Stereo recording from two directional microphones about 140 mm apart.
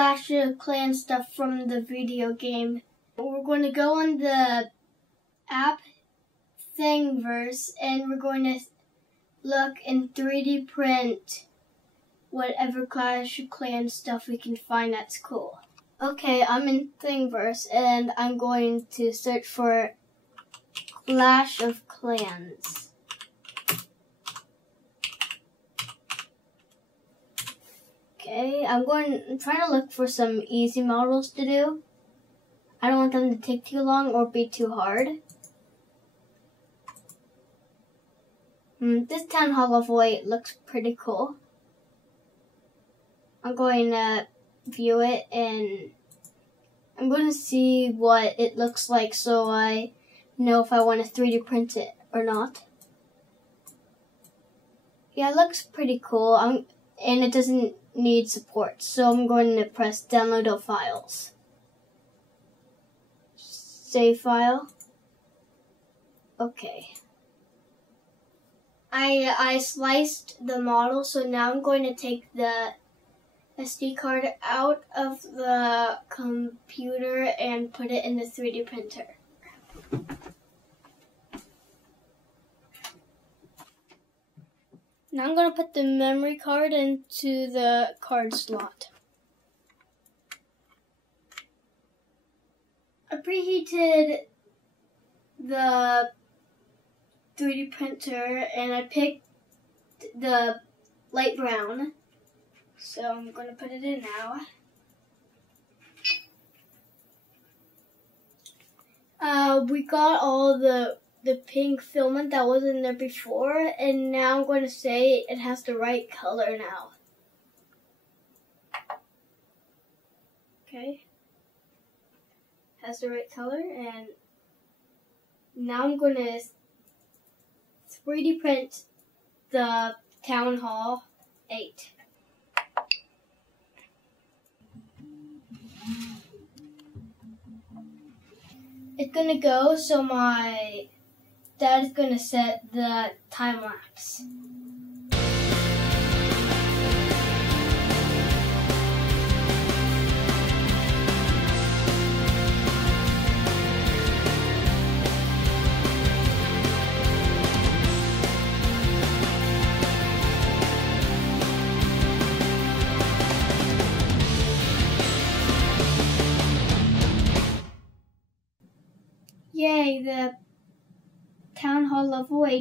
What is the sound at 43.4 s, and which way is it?
Speech, 20° left (ahead or behind).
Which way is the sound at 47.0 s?
20° left (ahead or behind).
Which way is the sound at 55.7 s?
20° left (ahead or behind).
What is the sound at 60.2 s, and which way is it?
A woman's voice, 10° right (ahead or behind).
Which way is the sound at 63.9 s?
20° left (ahead or behind).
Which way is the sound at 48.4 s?
20° left (ahead or behind).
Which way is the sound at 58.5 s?
20° left (ahead or behind).